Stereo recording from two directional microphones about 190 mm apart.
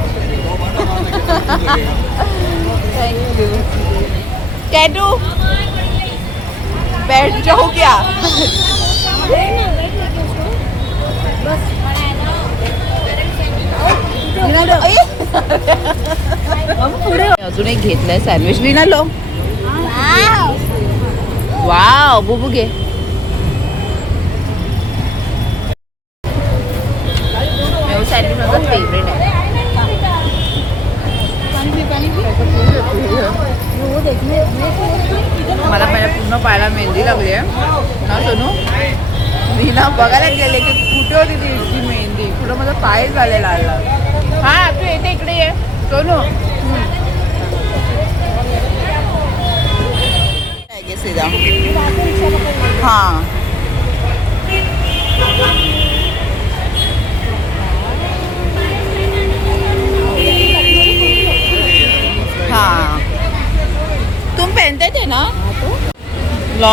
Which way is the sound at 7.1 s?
5° right (ahead or behind).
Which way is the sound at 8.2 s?
25° left (ahead or behind).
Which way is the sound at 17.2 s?
10° left (ahead or behind).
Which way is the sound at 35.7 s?
10° right (ahead or behind).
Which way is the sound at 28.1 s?
10° right (ahead or behind).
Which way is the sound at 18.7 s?
15° left (ahead or behind).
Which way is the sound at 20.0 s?
5° left (ahead or behind).